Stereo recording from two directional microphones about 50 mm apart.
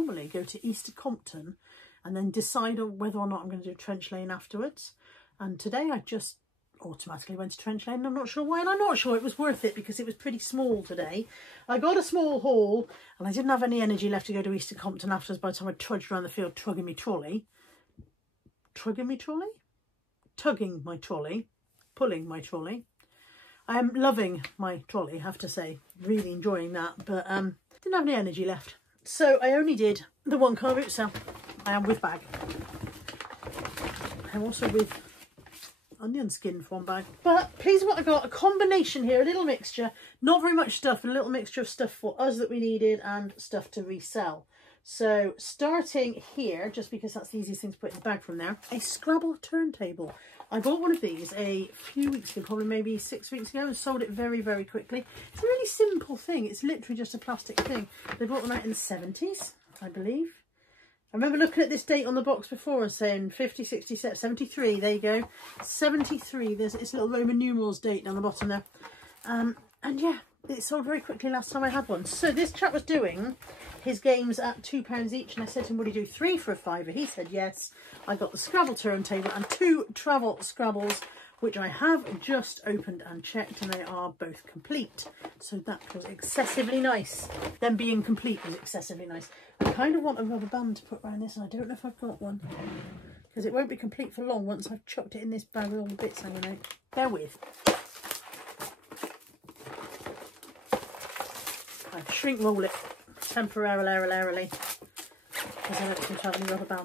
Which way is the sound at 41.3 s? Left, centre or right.
Left.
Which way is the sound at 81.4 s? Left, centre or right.
Left.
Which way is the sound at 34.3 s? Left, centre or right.
Left.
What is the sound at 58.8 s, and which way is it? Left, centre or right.
Speech, left.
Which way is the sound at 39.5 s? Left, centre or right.
Left.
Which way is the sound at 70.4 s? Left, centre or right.
Left.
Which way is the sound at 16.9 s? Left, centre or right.
Left.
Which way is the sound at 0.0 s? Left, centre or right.
Left.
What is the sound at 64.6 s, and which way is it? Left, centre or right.
Speech, left.